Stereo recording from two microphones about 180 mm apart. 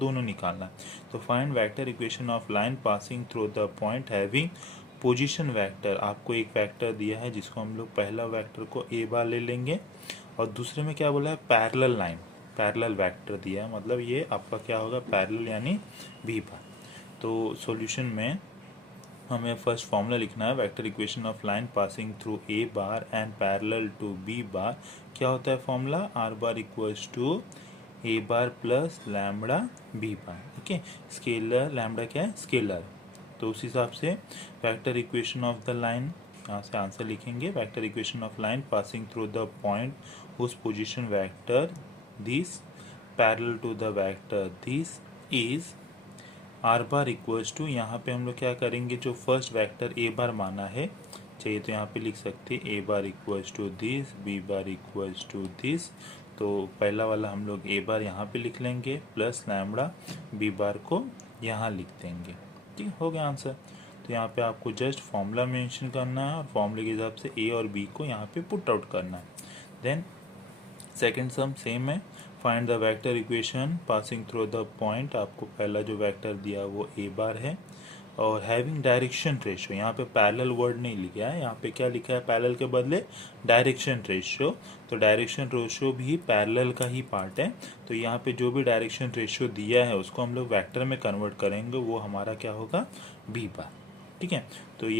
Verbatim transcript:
दोनों निकालना है। तो find vector equation of line passing through the point having position vector. आपको एक वेक्टर दिया है जिसको हम लोग पहला वेक्टर को ए बार ले लेंगे और दूसरे में क्या बोला है, पैरेलल लाइन, पैरेलल वेक्टर दिया है, मतलब ये आपका क्या होगा, पैरेलल यानी बी बार। तो सॉल्यूशन में हमें फर्स्ट फॉर्मूला लिखना है, vector equation of line passing through a bar and parallel to B bar. क्या होता है formula, are bar equals to A bar plus lambda B bar. Okay, scalar lambda क्या है, स्केलर। तो उस हिसाब से vector equation of the line, यहाँ से आंसर लिखेंगे, vector equation of line passing through the point उस position vector this parallel to the vector this is are bar equals to, यहाँ पे हम लोग क्या करेंगे, जो फर्स्ट वेक्टर ए बार माना है चाहिए तो यहाँ पे लिख सकते हैं ए बार equals to this, B bar equals to this. तो पहला वाला हम लोग ए बार यहाँ पे लिख लेंगे प्लस लैम्बडा बी बार को यहाँ लिख देंगे। ठीक हो गया आंसर। तो यहाँ पे आपको जस्ट फॉर्मूला मेंशन करना है और फॉर्मूले के हिसाब से ए और बी को यहाँ पे पुट आउट करना है। देन सेकेंड सम सेम है, find the vector equation passing through the point. आपको पहला जो वेक्टर दिया वो ए बार है और हैविंग डायरेक्शन रेशियो, यहाँ पे पैरेलल वर्ड नहीं लिखा है, यहाँ पे क्या लिखा है, पैरेलल के बदले डायरेक्शन रेशियो। तो डायरेक्शन रेशियो भी पैरेलल का ही पार्ट है। तो यहाँ पे जो भी डायरेक्शन रेशियो दिया है उसको हम लोग वेक्टर में कन्वर्ट करेंगे, वो हमारा क्या होगा, बी बार। ठीक है, तो ये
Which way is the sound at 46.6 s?
30° left (ahead or behind).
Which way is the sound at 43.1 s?
35° left (ahead or behind).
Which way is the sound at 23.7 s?
35° left (ahead or behind).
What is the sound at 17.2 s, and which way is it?
Speech, 35° left (ahead or behind).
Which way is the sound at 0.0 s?
35° left (ahead or behind).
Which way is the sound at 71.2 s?
30° left (ahead or behind).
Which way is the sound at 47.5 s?
35° left (ahead or behind).